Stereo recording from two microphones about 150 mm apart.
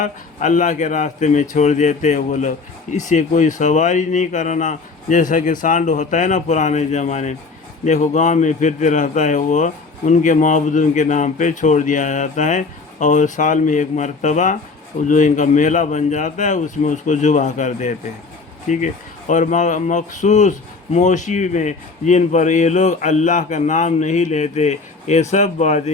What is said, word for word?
अल्लाह के रास्ते में छोड़ देते हैं वो लोग। इससे कोई सवारी नहीं करना, जैसा कि सांडू होता है ना पुराने ज़माने, देखो गांव में फिरते रहता है, वो उनके माबूदों के नाम पे छोड़ दिया जाता है और साल में एक मरतबा जो इनका मेला बन जाता है उसमें उसको ज़ुबह कर देते हैं, ठीक है। और मखसूस मोशी में जिन पर ये लोग अल्लाह का नाम नहीं लेते, ये सब बातें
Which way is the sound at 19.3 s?
55° left (ahead or behind).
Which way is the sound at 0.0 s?
55° left (ahead or behind).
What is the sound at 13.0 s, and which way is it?
Speech, 55° left (ahead or behind).